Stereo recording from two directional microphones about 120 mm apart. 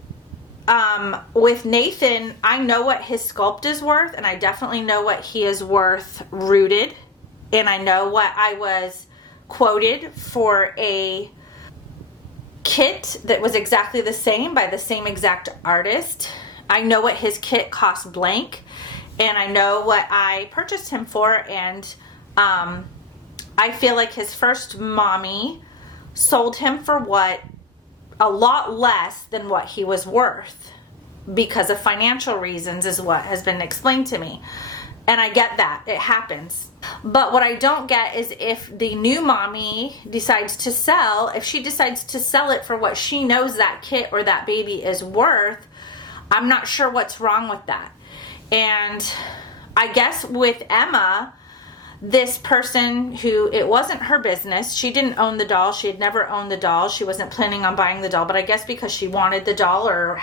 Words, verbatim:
um, with Nathan, I know what his sculpt is worth, and I definitely know what he is worth rooted, and I know what I was quoted for a kit that was exactly the same by the same exact artist. I know what his kit cost blank, and I know what I purchased him for, and um, I feel like his first mommy sold him for what a lot less than what he was worth because of financial reasons is what has been explained to me. And I get that. It happens. But what I don't get is if the new mommy decides to sell, if she decides to sell it for what she knows that kit or that baby is worth, I'm not sure what's wrong with that. And I guess with Emma, this person who, it wasn't her business. She didn't own the doll. She had never owned the doll. She wasn't planning on buying the doll. But I guess because she wanted the doll or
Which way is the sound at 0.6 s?
30° left (ahead or behind).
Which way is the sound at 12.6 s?
30° left (ahead or behind).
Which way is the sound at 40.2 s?
35° left (ahead or behind).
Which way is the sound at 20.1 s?
35° left (ahead or behind).